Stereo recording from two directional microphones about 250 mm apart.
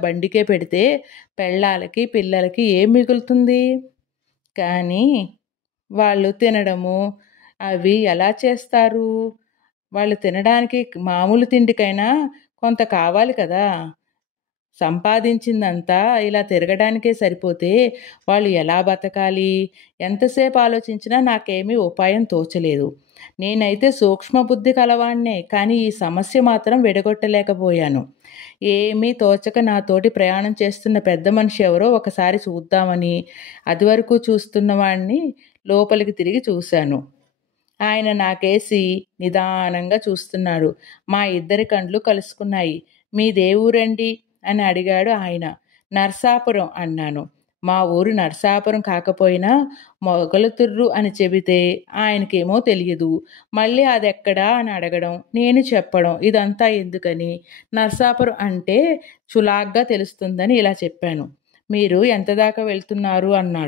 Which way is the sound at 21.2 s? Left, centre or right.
Left.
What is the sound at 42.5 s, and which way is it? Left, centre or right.
Speech, left.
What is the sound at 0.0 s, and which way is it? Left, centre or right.
Speech, left.